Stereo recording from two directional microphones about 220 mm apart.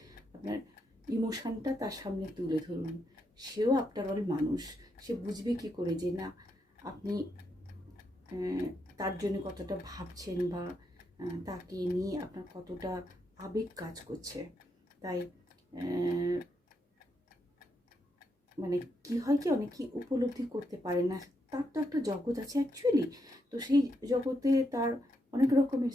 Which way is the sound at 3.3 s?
20° right (ahead or behind).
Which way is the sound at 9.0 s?
15° right (ahead or behind).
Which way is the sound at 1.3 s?
15° right (ahead or behind).